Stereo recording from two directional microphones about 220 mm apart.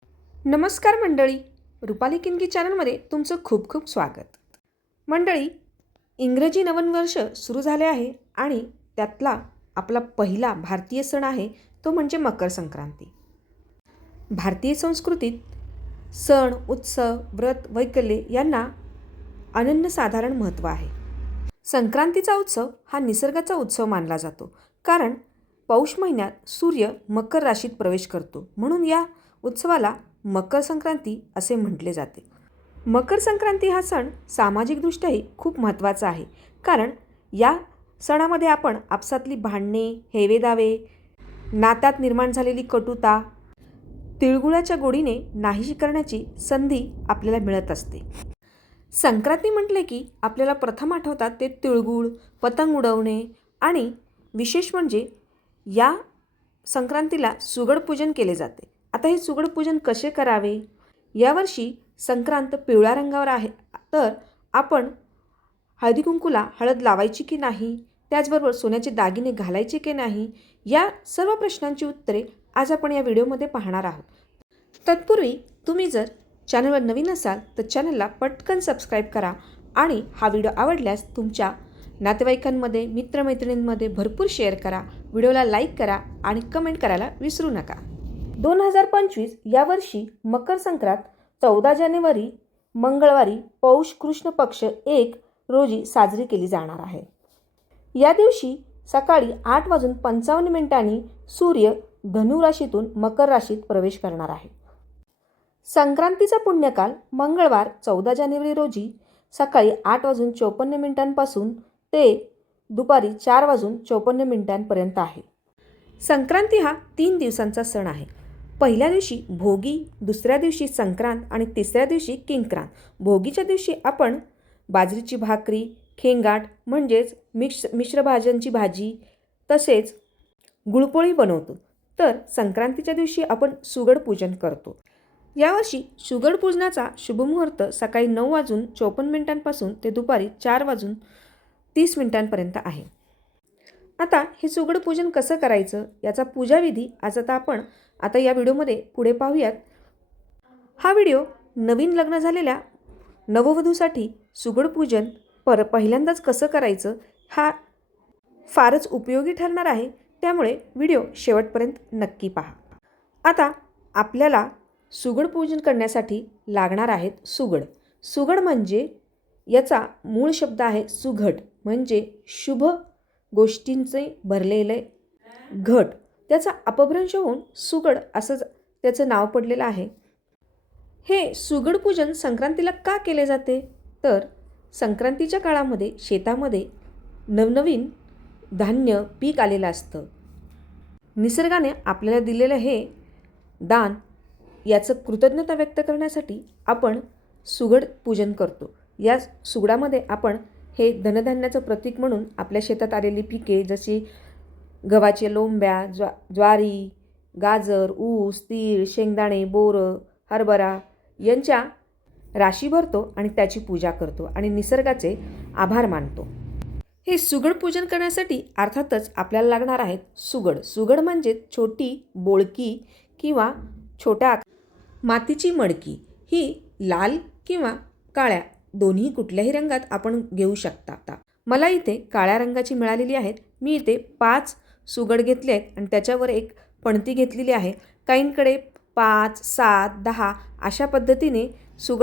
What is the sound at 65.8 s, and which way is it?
A woman's voice, centre (ahead or behind).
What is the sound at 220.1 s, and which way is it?
A woman's voice, 5° right (ahead or behind).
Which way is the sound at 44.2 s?
Centre (ahead or behind).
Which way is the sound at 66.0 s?
Centre (ahead or behind).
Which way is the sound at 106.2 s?
Centre (ahead or behind).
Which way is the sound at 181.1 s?
5° left (ahead or behind).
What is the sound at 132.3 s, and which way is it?
A woman's voice, 5° left (ahead or behind).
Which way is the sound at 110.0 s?
Centre (ahead or behind).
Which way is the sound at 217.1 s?
Centre (ahead or behind).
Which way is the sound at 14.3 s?
5° left (ahead or behind).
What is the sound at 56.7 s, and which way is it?
A woman's voice, 5° left (ahead or behind).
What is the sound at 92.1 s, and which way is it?
A woman's voice, centre (ahead or behind).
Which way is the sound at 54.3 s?
5° left (ahead or behind).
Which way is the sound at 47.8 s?
Centre (ahead or behind).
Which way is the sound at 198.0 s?
5° left (ahead or behind).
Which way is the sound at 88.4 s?
Centre (ahead or behind).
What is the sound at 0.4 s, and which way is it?
A woman's voice, centre (ahead or behind).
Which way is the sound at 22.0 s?
Centre (ahead or behind).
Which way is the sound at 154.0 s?
Centre (ahead or behind).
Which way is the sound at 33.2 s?
5° left (ahead or behind).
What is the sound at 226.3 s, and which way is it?
A woman's voice, centre (ahead or behind).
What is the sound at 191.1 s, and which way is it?
Speech, centre (ahead or behind).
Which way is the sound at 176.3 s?
Centre (ahead or behind).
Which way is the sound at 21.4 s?
Centre (ahead or behind).